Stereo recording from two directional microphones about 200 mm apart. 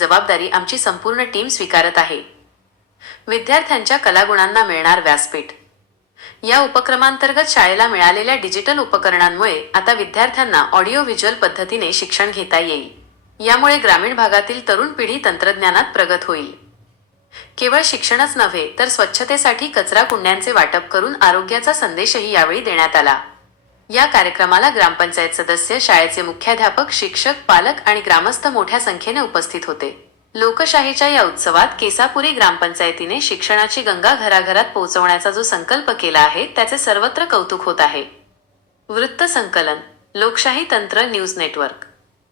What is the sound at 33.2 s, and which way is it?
A woman's voice, 40° left (ahead or behind).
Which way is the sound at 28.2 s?
40° left (ahead or behind).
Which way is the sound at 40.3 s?
40° left (ahead or behind).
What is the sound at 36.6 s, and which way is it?
A woman's voice, 40° left (ahead or behind).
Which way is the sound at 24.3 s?
40° left (ahead or behind).